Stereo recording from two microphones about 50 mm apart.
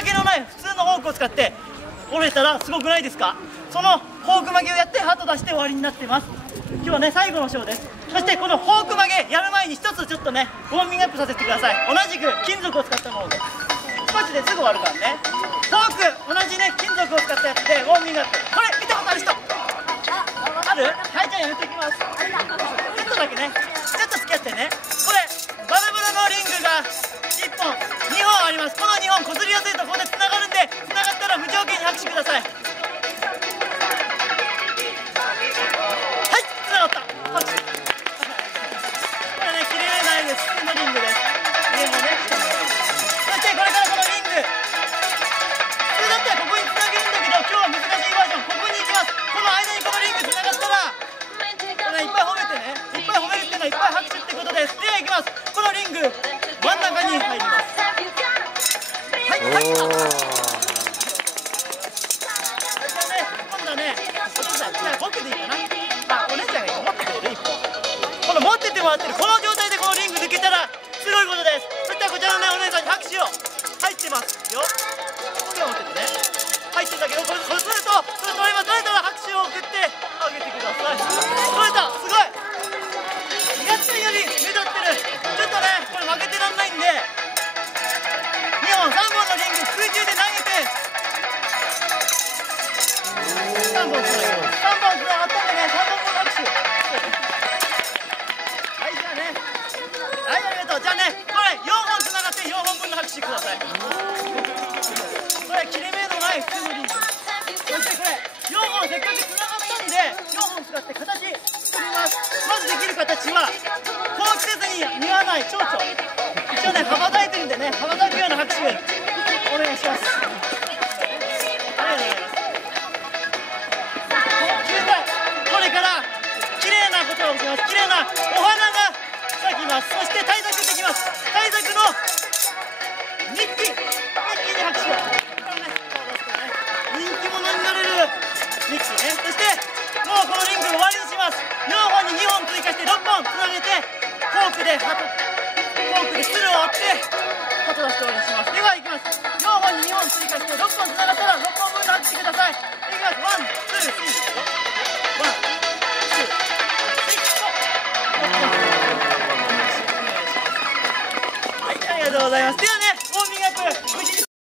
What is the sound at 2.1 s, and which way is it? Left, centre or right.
A man's voice, centre.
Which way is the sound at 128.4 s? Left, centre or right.
Centre.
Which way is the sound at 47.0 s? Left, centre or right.
Centre.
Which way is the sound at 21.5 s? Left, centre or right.
Left.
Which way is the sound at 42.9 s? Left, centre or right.
Centre.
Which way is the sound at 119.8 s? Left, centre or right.
Centre.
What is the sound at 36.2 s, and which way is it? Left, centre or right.
Music, centre.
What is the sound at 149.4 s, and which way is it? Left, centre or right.
Music, left.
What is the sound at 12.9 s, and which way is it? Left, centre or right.
Speech, left.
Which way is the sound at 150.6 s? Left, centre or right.
Left.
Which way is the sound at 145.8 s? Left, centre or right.
Left.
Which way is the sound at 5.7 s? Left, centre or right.
Left.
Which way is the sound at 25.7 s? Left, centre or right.
Centre.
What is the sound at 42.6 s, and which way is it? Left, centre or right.
Music, left.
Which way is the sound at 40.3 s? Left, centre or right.
Left.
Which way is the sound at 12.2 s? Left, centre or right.
Left.